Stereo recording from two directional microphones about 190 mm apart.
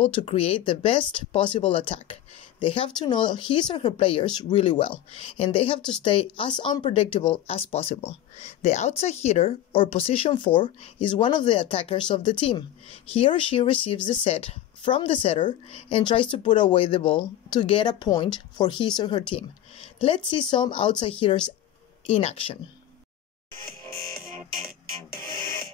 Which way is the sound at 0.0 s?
30° left (ahead or behind).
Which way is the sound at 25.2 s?
25° right (ahead or behind).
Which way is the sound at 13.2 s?
25° left (ahead or behind).